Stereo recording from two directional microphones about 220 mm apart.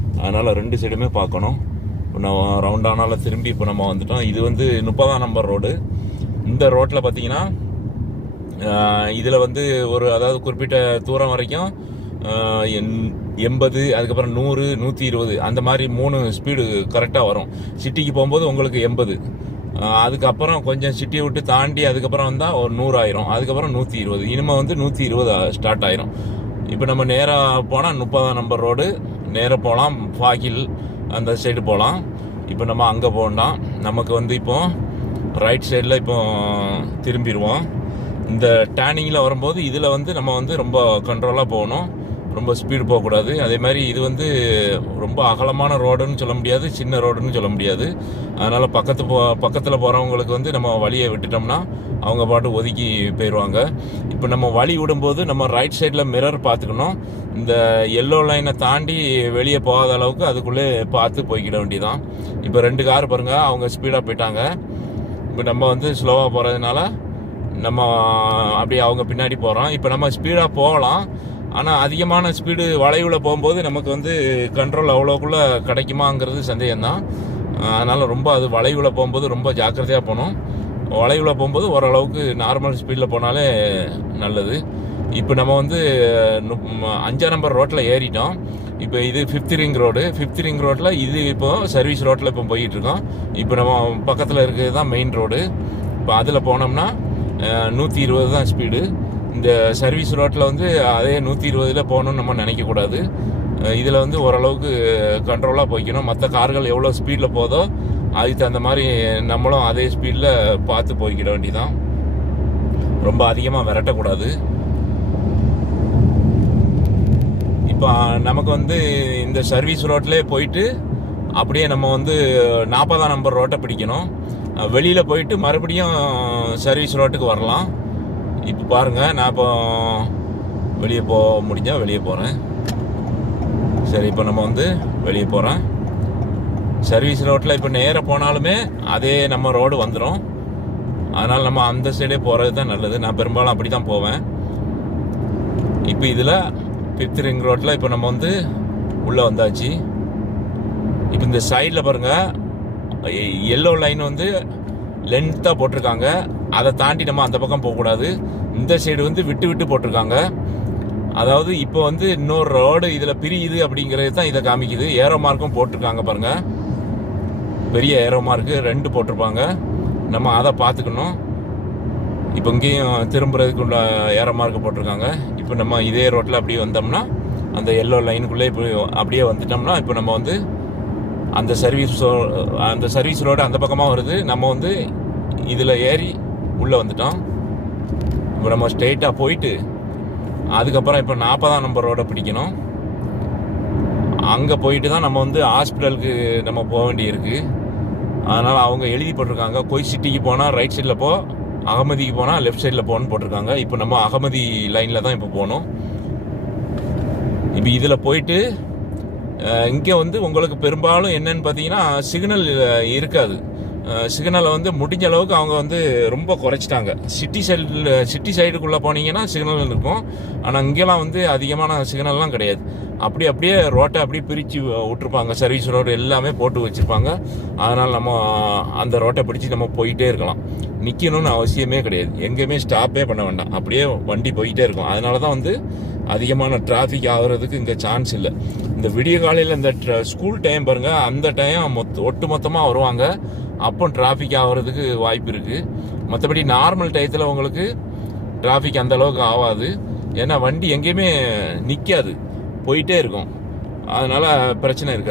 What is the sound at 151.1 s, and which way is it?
Speech, 15° left (ahead or behind).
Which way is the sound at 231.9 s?
15° left (ahead or behind).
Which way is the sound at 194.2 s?
15° left (ahead or behind).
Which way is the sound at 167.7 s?
15° left (ahead or behind).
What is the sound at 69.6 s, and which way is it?
Speech, 15° left (ahead or behind).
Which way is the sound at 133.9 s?
15° left (ahead or behind).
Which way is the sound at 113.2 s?
15° left (ahead or behind).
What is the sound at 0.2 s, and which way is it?
Speech, 10° left (ahead or behind).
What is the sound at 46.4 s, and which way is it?
Speech, 15° left (ahead or behind).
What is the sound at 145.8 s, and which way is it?
Speech, 15° left (ahead or behind).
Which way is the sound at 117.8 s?
15° left (ahead or behind).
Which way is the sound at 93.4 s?
15° left (ahead or behind).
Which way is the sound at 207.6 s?
15° left (ahead or behind).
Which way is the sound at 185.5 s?
15° left (ahead or behind).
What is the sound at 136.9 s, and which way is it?
Speech, 15° left (ahead or behind).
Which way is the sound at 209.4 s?
15° left (ahead or behind).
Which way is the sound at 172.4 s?
15° left (ahead or behind).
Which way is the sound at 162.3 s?
15° left (ahead or behind).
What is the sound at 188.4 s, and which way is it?
Speech, 15° left (ahead or behind).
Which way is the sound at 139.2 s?
15° left (ahead or behind).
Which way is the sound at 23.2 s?
15° left (ahead or behind).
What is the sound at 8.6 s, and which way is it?
Speech, 20° left (ahead or behind).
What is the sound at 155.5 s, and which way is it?
Speech, 15° left (ahead or behind).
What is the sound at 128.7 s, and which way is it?
Speech, 20° left (ahead or behind).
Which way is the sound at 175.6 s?
15° left (ahead or behind).